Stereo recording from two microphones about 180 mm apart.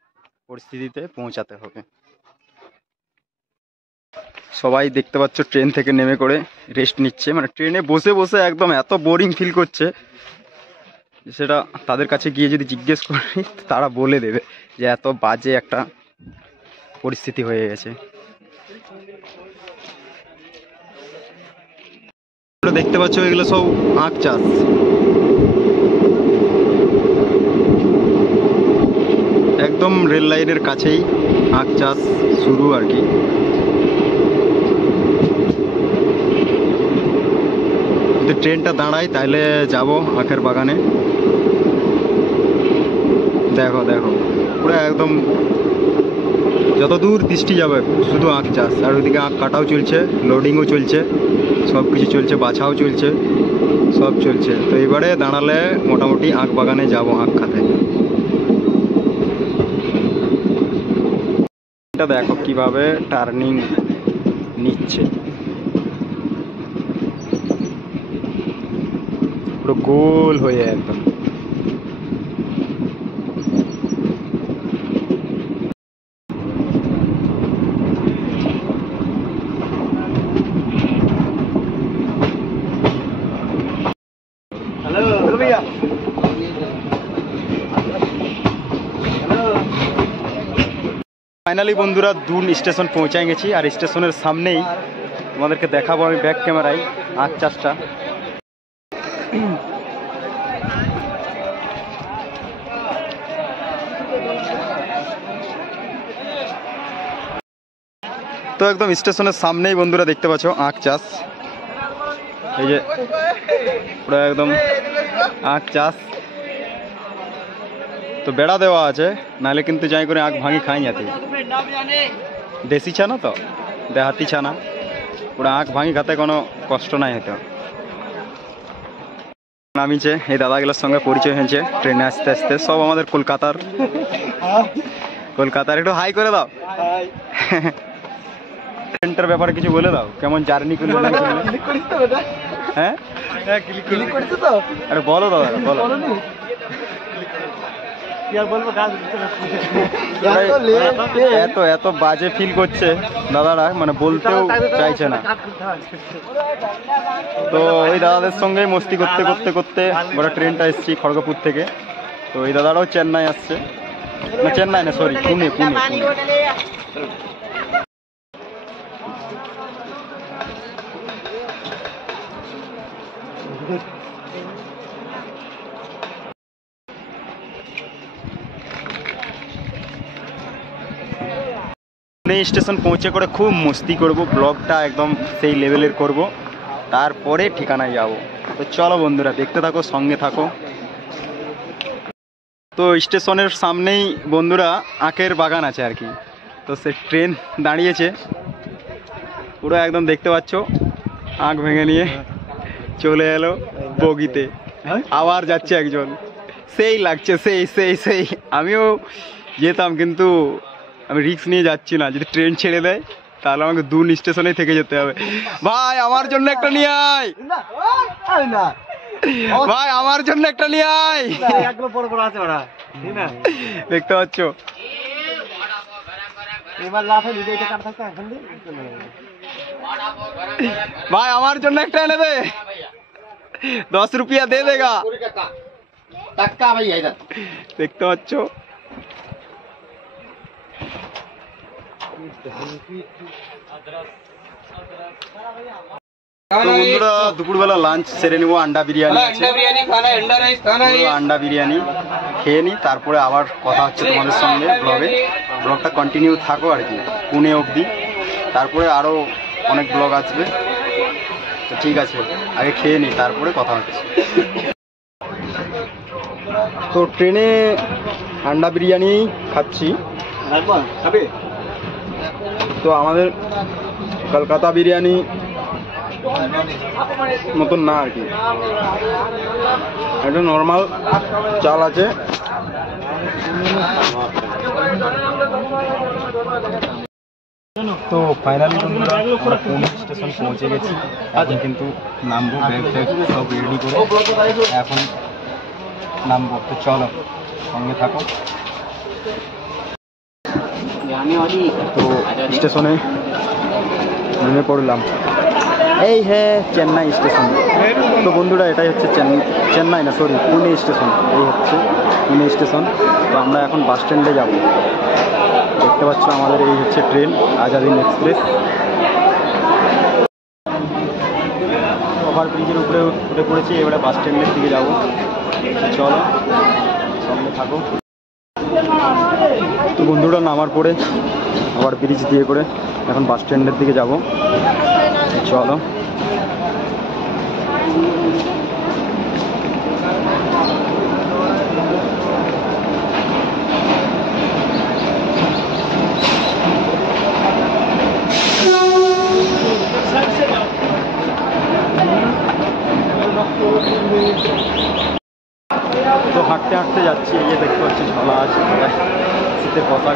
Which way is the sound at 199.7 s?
Centre (ahead or behind).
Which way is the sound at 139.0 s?
10° right (ahead or behind).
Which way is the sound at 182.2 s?
Centre (ahead or behind).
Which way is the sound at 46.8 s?
5° right (ahead or behind).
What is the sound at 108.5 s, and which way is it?
Speech, 15° left (ahead or behind).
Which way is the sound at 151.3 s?
10° right (ahead or behind).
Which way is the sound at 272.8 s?
10° right (ahead or behind).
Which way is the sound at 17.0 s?
10° left (ahead or behind).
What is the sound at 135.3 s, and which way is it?
A man's voice, 10° left (ahead or behind).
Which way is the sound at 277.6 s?
10° right (ahead or behind).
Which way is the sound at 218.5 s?
10° left (ahead or behind).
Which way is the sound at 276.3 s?
10° right (ahead or behind).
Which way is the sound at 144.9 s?
10° right (ahead or behind).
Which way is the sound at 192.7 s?
Centre (ahead or behind).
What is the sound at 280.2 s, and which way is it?
Speech, 10° right (ahead or behind).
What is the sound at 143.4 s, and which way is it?
Speech, 5° left (ahead or behind).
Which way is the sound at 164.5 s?
10° right (ahead or behind).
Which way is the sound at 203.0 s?
Centre (ahead or behind).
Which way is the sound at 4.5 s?
10° left (ahead or behind).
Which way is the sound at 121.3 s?
40° left (ahead or behind).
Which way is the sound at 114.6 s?
15° left (ahead or behind).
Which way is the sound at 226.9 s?
20° right (ahead or behind).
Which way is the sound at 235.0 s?
30° right (ahead or behind).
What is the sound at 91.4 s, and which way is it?
Speech, centre (ahead or behind).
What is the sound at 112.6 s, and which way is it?
A man's voice, centre (ahead or behind).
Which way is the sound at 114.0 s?
10° right (ahead or behind).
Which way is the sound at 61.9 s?
10° right (ahead or behind).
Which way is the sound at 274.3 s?
10° right (ahead or behind).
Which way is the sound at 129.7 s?
10° left (ahead or behind).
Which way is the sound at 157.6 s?
10° right (ahead or behind).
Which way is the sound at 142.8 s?
10° right (ahead or behind).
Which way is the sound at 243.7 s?
35° right (ahead or behind).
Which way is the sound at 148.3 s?
Centre (ahead or behind).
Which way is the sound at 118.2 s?
Centre (ahead or behind).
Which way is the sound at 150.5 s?
Centre (ahead or behind).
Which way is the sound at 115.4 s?
10° right (ahead or behind).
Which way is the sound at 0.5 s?
Centre (ahead or behind).